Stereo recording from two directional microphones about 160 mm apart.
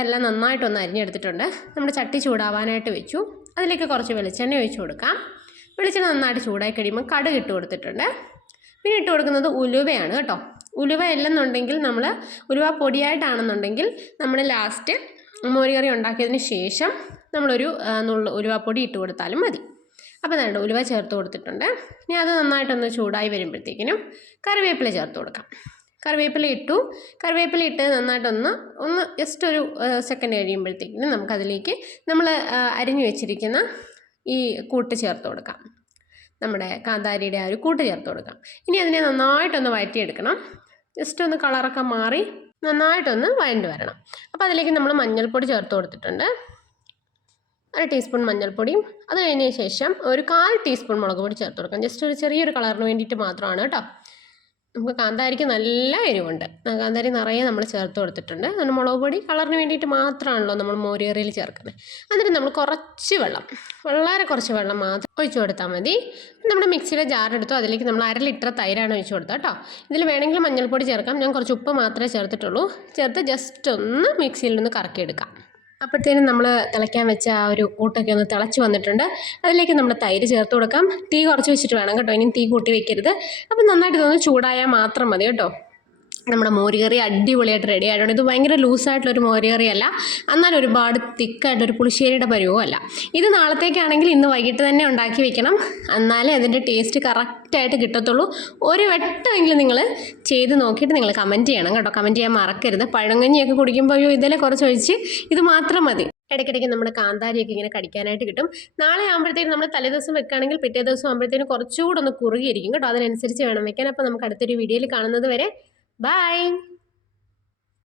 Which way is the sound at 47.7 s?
25° left (ahead or behind).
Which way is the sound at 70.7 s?
30° left (ahead or behind).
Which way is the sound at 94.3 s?
40° left (ahead or behind).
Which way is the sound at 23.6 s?
10° left (ahead or behind).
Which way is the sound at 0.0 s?
20° left (ahead or behind).